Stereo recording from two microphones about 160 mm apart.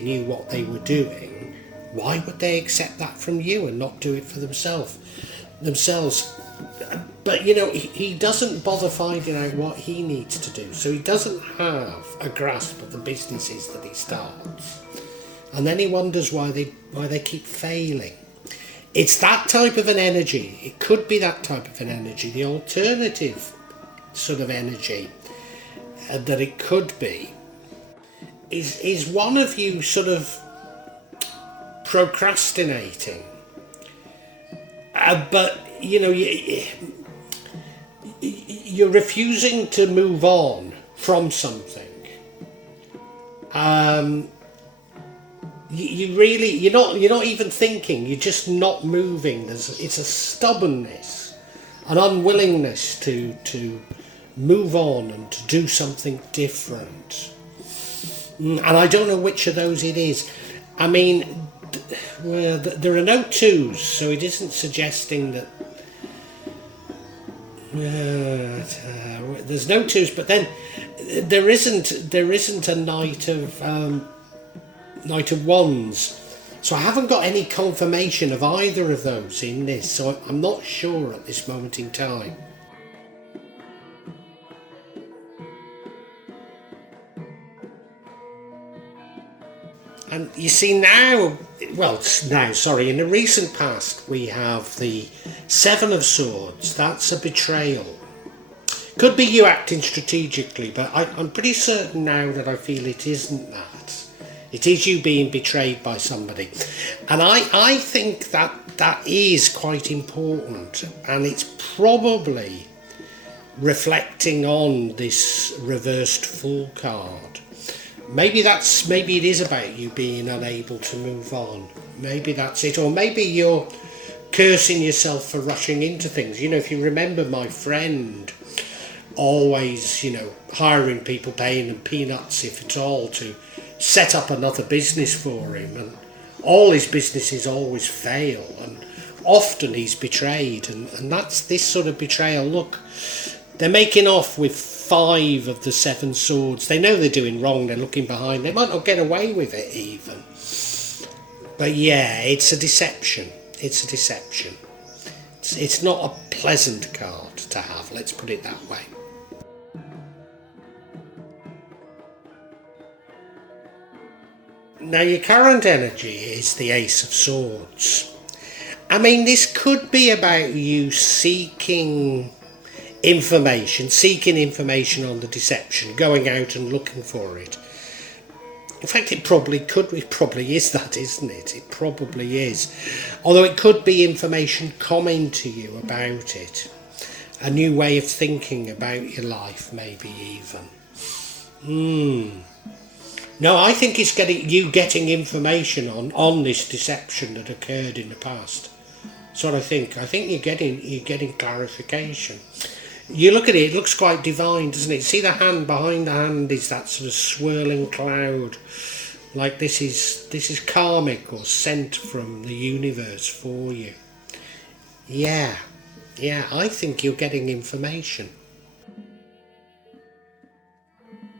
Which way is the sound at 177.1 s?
60° right (ahead or behind).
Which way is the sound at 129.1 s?
60° right (ahead or behind).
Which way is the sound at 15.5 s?
50° right (ahead or behind).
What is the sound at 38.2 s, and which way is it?
Speech, 45° right (ahead or behind).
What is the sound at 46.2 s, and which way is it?
Speech, 50° right (ahead or behind).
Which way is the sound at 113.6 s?
55° right (ahead or behind).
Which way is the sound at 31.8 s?
50° right (ahead or behind).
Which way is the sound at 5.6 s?
50° right (ahead or behind).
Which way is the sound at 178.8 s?
55° right (ahead or behind).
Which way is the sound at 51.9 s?
55° right (ahead or behind).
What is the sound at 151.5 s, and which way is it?
Speech, 55° right (ahead or behind).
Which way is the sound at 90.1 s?
50° right (ahead or behind).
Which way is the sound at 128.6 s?
55° right (ahead or behind).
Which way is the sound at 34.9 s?
50° right (ahead or behind).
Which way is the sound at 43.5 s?
50° right (ahead or behind).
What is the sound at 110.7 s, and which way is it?
Speech, 50° right (ahead or behind).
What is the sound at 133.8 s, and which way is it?
Speech, 55° right (ahead or behind).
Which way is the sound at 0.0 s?
50° right (ahead or behind).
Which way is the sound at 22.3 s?
55° right (ahead or behind).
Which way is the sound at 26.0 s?
55° right (ahead or behind).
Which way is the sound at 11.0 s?
55° right (ahead or behind).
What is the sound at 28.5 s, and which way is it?
Speech, 50° right (ahead or behind).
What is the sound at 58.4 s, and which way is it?
Speech, 50° right (ahead or behind).